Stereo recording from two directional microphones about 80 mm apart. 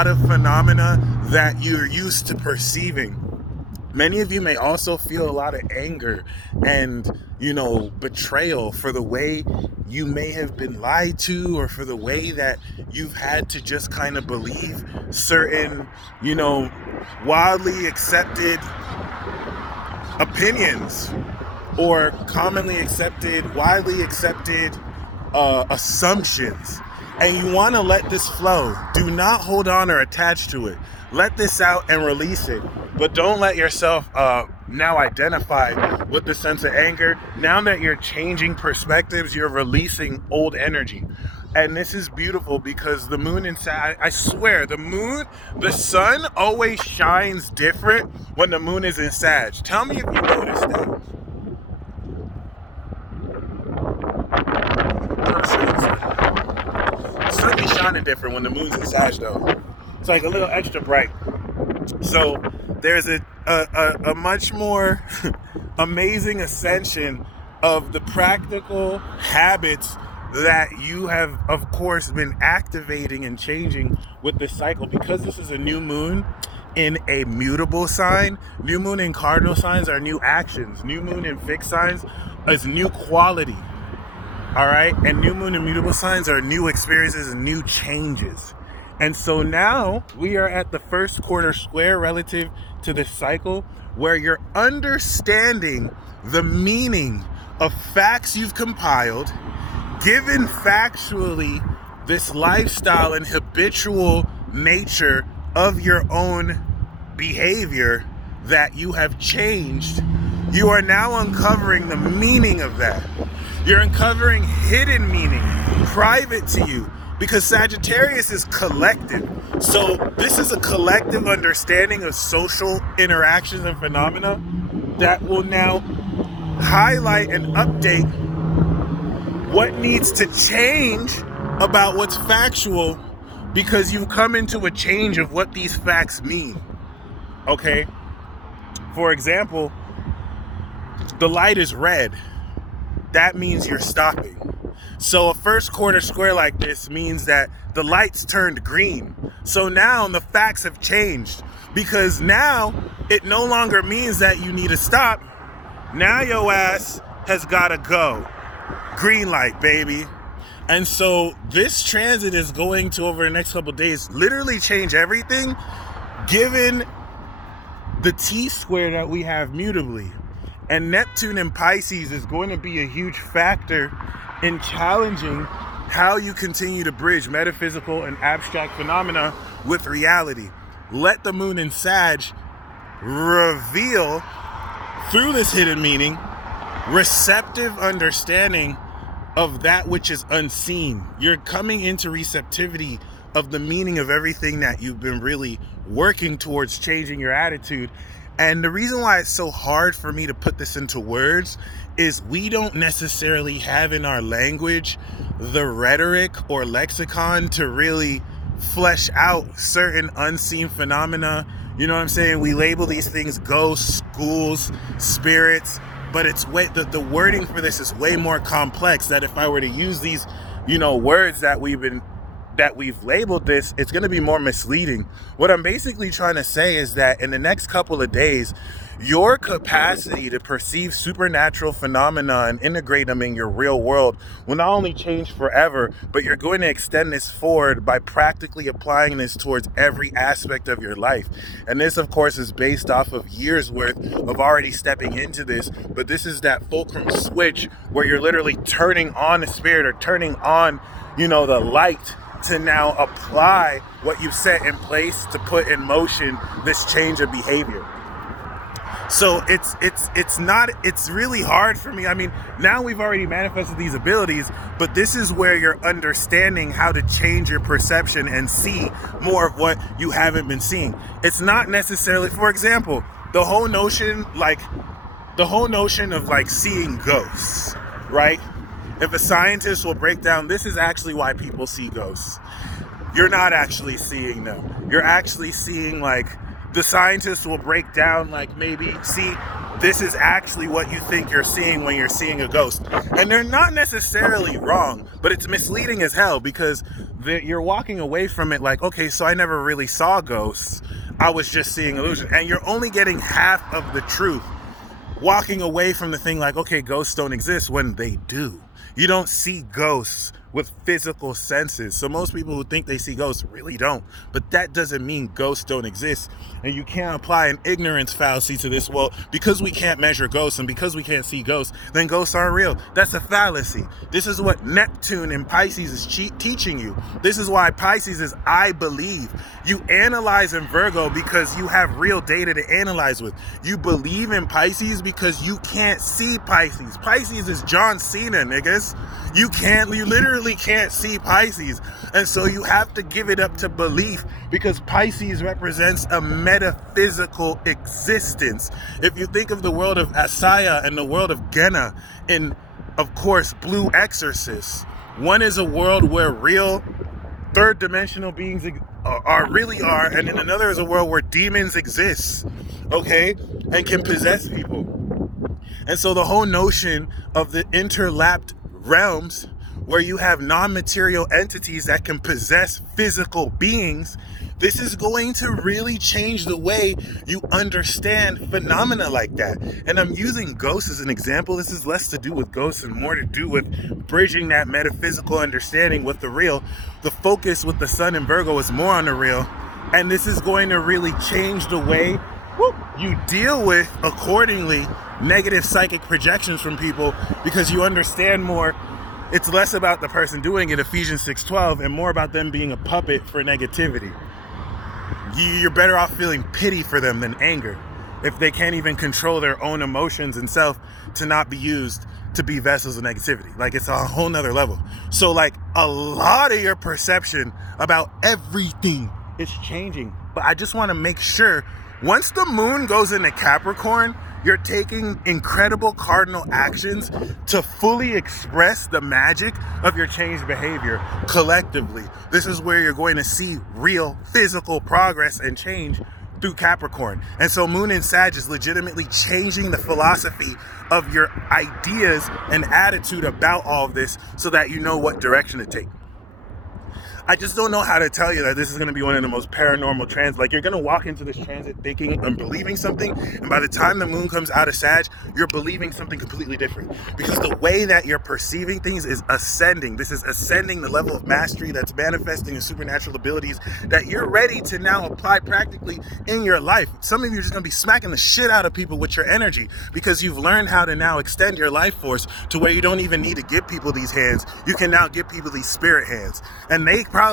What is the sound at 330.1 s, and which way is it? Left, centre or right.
Speech, left.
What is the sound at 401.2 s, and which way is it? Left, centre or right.
Speech, centre.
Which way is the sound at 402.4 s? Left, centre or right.
Left.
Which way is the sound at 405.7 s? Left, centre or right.
Left.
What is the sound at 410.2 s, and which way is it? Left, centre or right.
Speech, left.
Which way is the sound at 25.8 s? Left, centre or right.
Left.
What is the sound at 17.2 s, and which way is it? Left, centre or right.
Speech, left.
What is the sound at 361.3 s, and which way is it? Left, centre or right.
Speech, left.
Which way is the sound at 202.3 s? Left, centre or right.
Left.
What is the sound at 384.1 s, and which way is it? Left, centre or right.
Speech, left.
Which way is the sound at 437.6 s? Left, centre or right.
Left.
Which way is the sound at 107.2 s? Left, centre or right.
Left.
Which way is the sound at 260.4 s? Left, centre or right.
Left.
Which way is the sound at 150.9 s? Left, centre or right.
Left.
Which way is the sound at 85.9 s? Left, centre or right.
Left.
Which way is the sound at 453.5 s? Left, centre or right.
Left.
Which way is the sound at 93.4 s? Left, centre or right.
Left.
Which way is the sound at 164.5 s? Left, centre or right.
Left.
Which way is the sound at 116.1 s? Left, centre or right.
Left.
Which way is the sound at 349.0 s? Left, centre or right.
Left.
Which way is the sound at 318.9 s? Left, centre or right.
Left.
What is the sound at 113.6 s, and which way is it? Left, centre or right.
Speech, left.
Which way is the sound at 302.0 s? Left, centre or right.
Left.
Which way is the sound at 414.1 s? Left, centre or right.
Left.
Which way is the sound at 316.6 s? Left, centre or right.
Left.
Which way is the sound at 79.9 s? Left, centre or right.
Left.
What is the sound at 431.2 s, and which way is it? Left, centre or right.
Speech, left.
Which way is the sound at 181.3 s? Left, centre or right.
Left.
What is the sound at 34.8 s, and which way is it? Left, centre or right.
Speech, left.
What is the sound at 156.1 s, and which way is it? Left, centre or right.
Speech, centre.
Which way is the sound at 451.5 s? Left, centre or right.
Left.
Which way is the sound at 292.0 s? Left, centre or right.
Left.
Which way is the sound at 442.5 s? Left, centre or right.
Left.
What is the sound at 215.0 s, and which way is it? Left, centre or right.
Speech, left.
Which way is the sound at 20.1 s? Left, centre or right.
Left.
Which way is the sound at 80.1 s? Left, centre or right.
Left.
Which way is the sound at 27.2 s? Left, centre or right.
Left.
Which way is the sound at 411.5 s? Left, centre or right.
Left.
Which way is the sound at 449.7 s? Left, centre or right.
Left.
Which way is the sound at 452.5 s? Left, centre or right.
Left.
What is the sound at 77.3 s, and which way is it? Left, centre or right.
Speech, left.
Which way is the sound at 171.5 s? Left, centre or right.
Left.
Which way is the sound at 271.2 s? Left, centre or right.
Left.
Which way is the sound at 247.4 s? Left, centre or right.
Centre.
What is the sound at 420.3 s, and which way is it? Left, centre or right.
Speech, left.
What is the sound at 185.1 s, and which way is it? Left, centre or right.
Speech, left.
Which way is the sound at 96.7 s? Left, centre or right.
Left.